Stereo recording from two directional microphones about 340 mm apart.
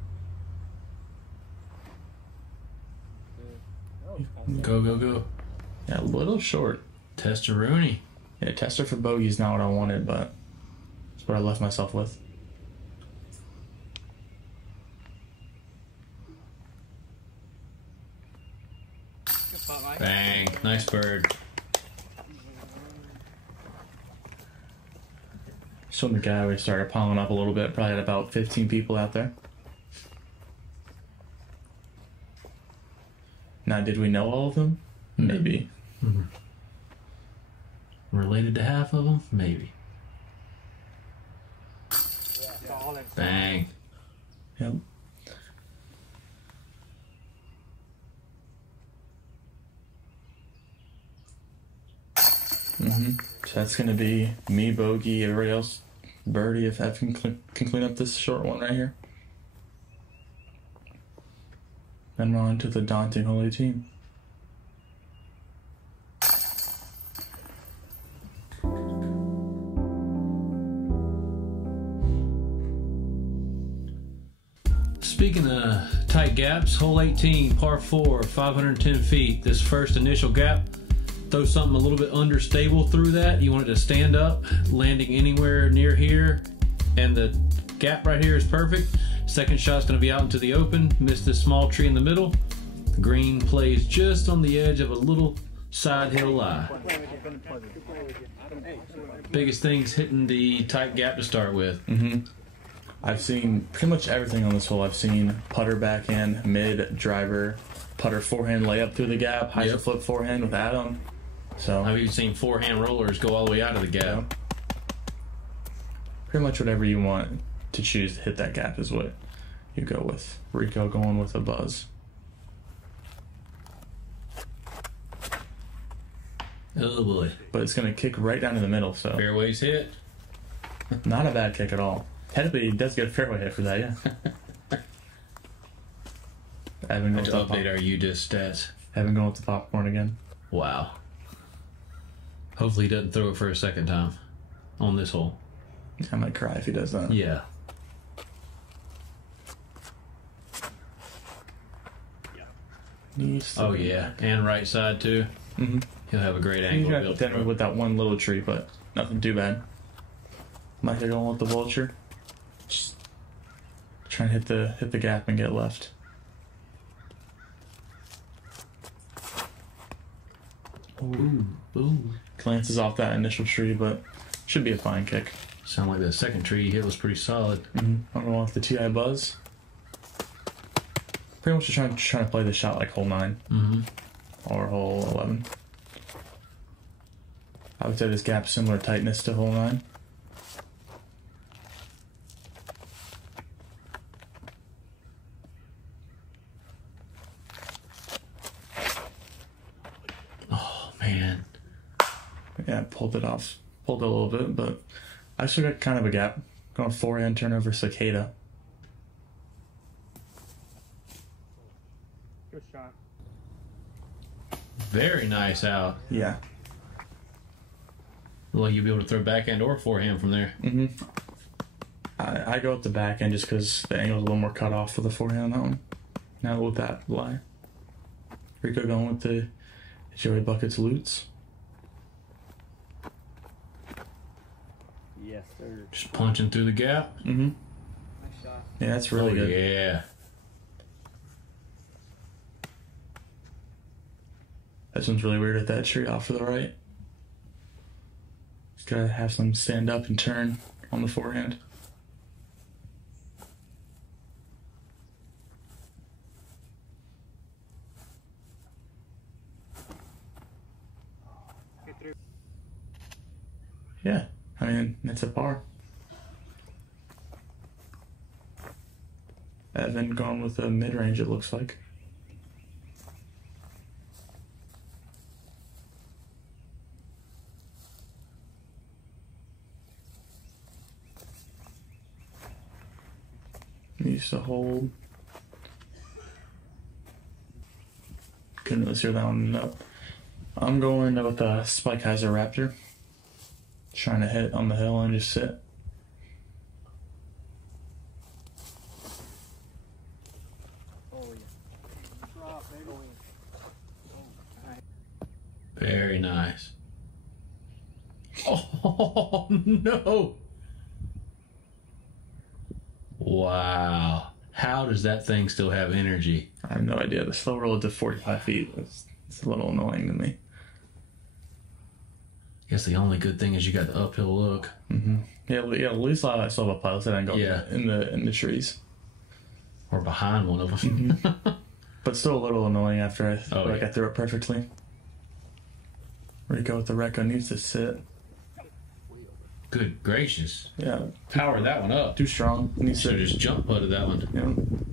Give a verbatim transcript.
Go, go, go. Yeah, a little short. Tester Rooney. Yeah, tester for bogey is not what I wanted, but that's what I left myself with. Bang. Nice bird. Swim the guy, we started piling up a little bit. Probably had about fifteen people out there. Now, did we know all of them? Maybe. Mm-hmm. Related to half of them? Maybe. Bang. Yep. Mm-hmm. So that's going to be me, bogey, everybody else, birdie, if Ev can, cl can clean up this short one right here. Then we're on to the daunting hole eighteen. Speaking of tight gaps, hole eighteen, par four, five hundred ten feet. This first initial gap, throw something a little bit understable through that. You want it to stand up, landing anywhere near here, and the gap right here is perfect. Second shot's going to be out into the open. Missed this small tree in the middle. The green plays just on the edge of a little side hill lie. Biggest thing's hitting the tight gap to start with. Mm-hmm. I've seen pretty much everything on this hole. I've seen putter backhand, mid, driver, putter forehand layup through the gap, hyzer yep. flip forehand with Adam. So I've even seen forehand rollers go all the way out of the gap. Pretty much whatever you want to choose to hit that gap is what you go with. Rico going with a buzz. Oh boy. But it's going to kick right down to the middle, so. Fairway's hit. Not a bad kick at all. Technically, he does get a fairway hit for that, yeah. Evan going to update our U D I S stats. Evan going with the popcorn again. Wow. Hopefully he doesn't throw it for a second time on this hole. I might cry if he does that. Yeah. Oh yeah, and right side too. Mm-hmm. He'll have a great angle. He's got with that one little tree, but nothing too bad. Might hit on with the vulture. Just trying to hit the hit the gap and get left. Ooh, ooh. Glances off that initial tree, but should be a fine kick. Sound like the second tree you hit was pretty solid. Mm-hmm. I'm going with the T I buzz. Pretty much just trying, just trying to play the shot like hole nine mm-hmm. or hole eleven. I would say this gap's similar tightness to hole nine. Oh, man. Yeah, I pulled it off. Pulled it a little bit, but I still got kind of a gap. Going forehand turnover Cicada. Good shot. Very nice out. Yeah. Look like you'll be able to throw backhand or forehand from there. Mm-hmm. I, I go with the backhand just because the angle's a little more cut off for the forehand on that one. Now with that lie. Rico going with the Joey Buckets Lutz. Yes, sir. Just punching through the gap. Mm-hmm. Nice shot. Yeah, that's really oh, good. Yeah. This one's really weird at that tree off to the right. Just gotta have some stand up and turn on the forehand. Yeah, I mean, it's a par. Evan gone with a mid-range, it looks like. Needs to hold. Couldn't really see that one up. I'm going with a Spikeiser Raptor. Trying to hit on the hill and just sit. Oh, yeah. Very nice. Oh, no. Wow. How does that thing still have energy? I have no idea. The slow roll to forty-five feet is it's a little annoying to me. I guess the only good thing is you got the uphill look. Mm-hmm. Yeah, yeah. At least I saw the pilots that I go yeah. in the in the trees or behind one of them. Mm-hmm. But still a little annoying after I oh, like yeah. I threw it perfectly. Rico with the Recco needs to sit. Good gracious. Yeah. Power that one up. Too strong. Needs to just jump putted that one. Yeah.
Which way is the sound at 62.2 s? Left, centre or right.
Centre.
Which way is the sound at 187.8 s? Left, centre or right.
Centre.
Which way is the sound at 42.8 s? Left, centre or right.
Centre.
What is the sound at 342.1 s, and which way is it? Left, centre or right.
Speech, centre.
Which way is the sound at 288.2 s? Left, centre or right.
Centre.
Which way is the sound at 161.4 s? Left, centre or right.
Centre.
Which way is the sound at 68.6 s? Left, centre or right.
Centre.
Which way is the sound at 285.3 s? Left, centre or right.
Centre.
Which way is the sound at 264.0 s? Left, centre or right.
Centre.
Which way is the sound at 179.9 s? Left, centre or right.
Centre.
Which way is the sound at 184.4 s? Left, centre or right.
Centre.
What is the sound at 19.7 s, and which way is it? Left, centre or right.
Jingle bell, right.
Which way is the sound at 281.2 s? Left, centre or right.
Centre.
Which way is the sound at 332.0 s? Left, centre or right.
Centre.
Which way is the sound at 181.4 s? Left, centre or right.
Centre.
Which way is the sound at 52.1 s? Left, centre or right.
Centre.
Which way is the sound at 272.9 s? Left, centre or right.
Centre.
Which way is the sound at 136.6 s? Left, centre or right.
Centre.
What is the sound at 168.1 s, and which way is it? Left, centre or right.
Walk, centre.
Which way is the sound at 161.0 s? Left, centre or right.
Centre.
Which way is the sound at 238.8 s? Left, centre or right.
Centre.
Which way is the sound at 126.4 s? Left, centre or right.
Centre.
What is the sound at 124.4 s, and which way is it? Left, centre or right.
Scissors, centre.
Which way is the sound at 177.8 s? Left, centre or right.
Centre.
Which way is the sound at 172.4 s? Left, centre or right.
Centre.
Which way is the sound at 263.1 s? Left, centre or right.
Centre.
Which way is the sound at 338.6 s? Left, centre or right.
Left.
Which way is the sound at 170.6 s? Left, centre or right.
Centre.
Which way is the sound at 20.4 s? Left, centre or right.
Right.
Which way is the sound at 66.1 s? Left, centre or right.
Centre.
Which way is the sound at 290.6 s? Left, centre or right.
Centre.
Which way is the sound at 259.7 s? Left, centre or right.
Centre.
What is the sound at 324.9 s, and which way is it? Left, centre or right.
Speech, centre.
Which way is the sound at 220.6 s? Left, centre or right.
Centre.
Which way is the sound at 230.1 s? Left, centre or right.
Centre.